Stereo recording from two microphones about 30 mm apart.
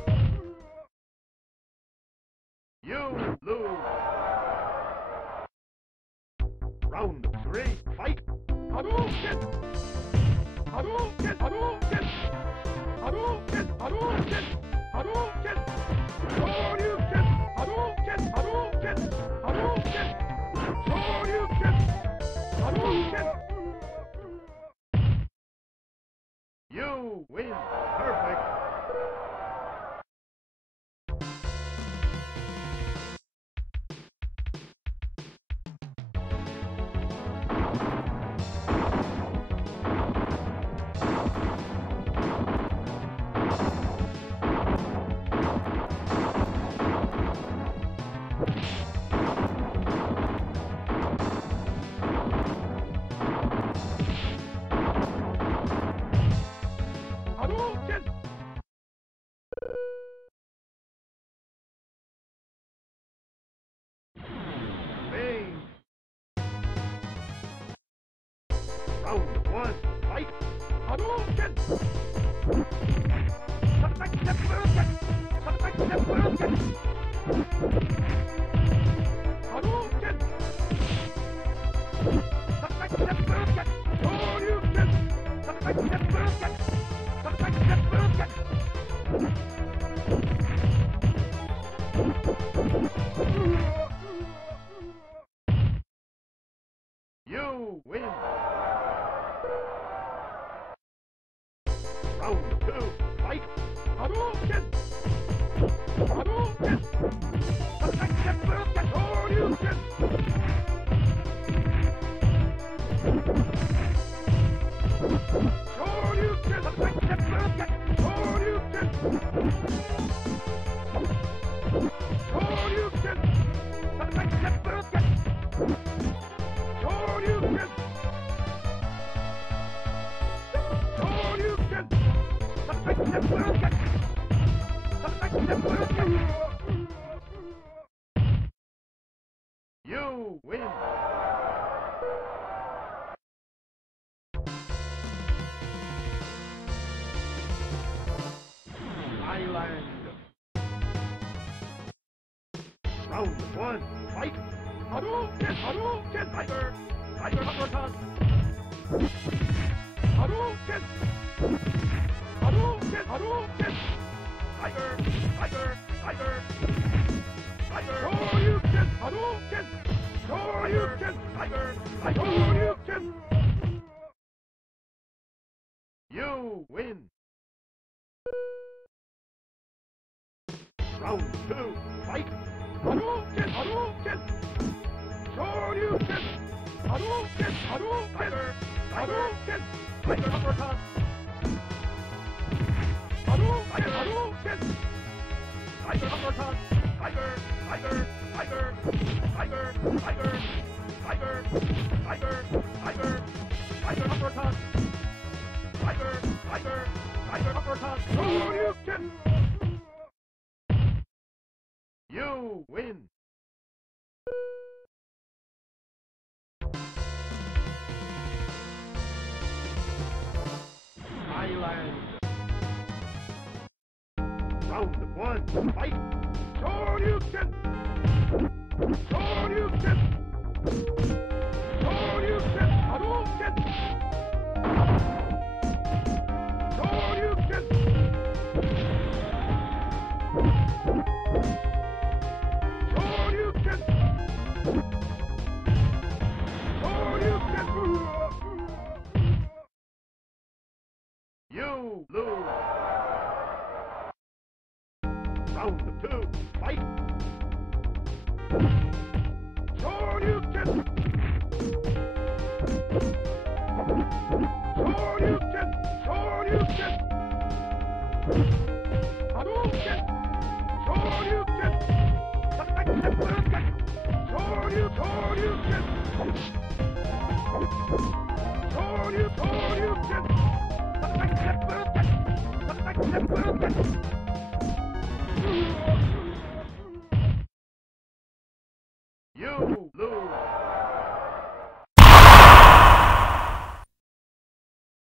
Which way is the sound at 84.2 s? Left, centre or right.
Centre.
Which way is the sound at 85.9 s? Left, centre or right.
Centre.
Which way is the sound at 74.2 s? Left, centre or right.
Centre.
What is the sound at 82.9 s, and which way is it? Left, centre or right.
Music, left.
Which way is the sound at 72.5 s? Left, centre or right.
Centre.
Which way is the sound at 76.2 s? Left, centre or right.
Centre.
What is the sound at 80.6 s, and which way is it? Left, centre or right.
Smash, centre.